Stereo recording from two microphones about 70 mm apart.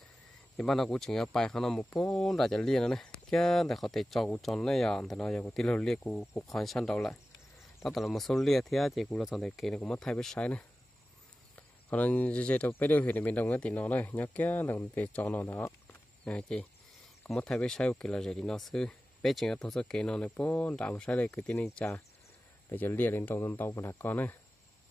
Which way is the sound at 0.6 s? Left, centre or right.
Centre.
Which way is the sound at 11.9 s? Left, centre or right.
Left.